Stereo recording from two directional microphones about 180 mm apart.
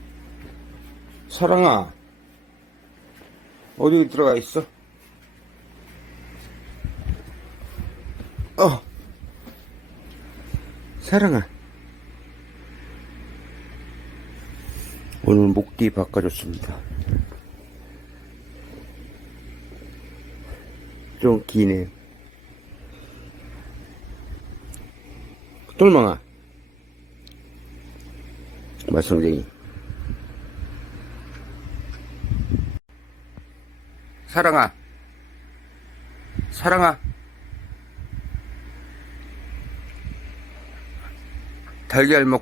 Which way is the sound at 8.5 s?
30° right (ahead or behind).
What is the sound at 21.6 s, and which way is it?
Speech, 15° right (ahead or behind).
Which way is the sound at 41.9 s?
20° right (ahead or behind).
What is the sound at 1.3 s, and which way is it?
Speech, 35° right (ahead or behind).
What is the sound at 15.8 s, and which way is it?
Speech, centre (ahead or behind).